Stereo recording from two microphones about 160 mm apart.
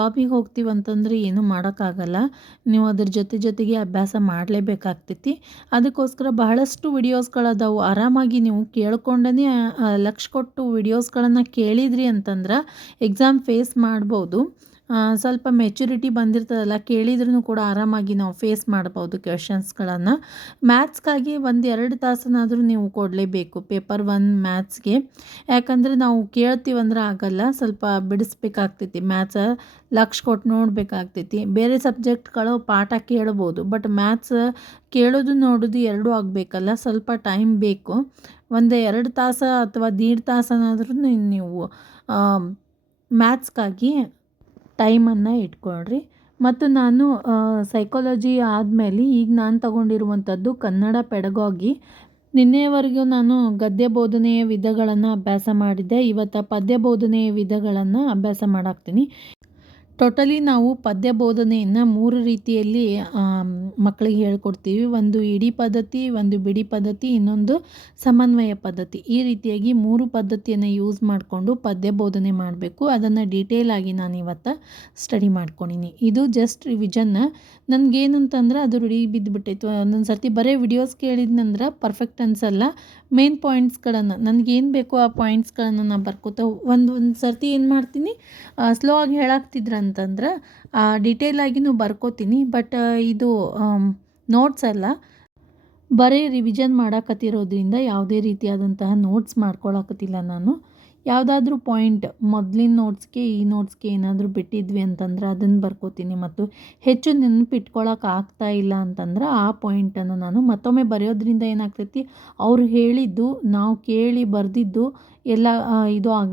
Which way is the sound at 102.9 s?
55° right (ahead or behind).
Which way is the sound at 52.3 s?
30° right (ahead or behind).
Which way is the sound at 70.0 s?
60° right (ahead or behind).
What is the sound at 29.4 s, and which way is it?
Speech, 45° right (ahead or behind).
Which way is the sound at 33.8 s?
25° right (ahead or behind).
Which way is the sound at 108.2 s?
55° right (ahead or behind).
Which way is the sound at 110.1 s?
25° right (ahead or behind).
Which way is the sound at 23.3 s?
20° right (ahead or behind).